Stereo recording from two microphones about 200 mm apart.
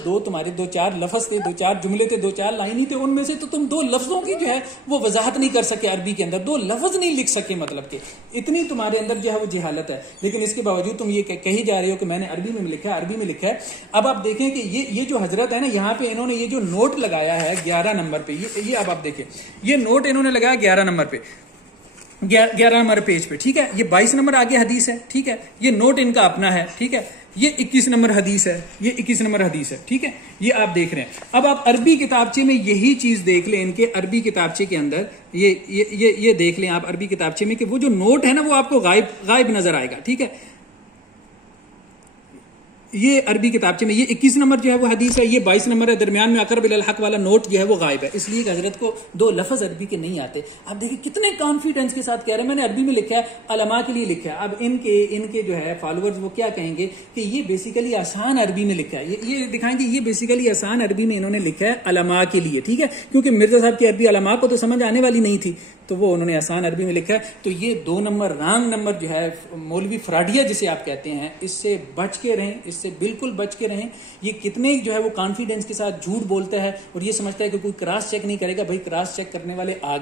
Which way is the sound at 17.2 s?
20° left (ahead or behind).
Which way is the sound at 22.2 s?
60° left (ahead or behind).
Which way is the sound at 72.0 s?
35° left (ahead or behind).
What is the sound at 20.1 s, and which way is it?
Speech, 65° left (ahead or behind).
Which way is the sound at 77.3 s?
20° left (ahead or behind).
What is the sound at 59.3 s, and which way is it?
A woman's voice, 60° left (ahead or behind).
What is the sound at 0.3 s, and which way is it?
Speech, 15° left (ahead or behind).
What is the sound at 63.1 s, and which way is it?
Speech, 35° left (ahead or behind).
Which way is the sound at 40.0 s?
45° left (ahead or behind).